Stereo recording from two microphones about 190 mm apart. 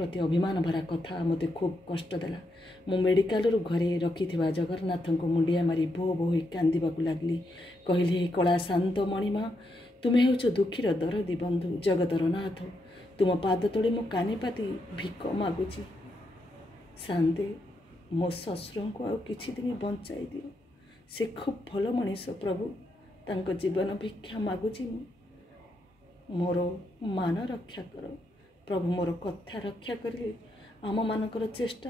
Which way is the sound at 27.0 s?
25° left (ahead or behind).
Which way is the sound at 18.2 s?
30° left (ahead or behind).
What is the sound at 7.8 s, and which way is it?
Speech, 25° left (ahead or behind).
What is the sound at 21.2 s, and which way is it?
Speech, 25° left (ahead or behind).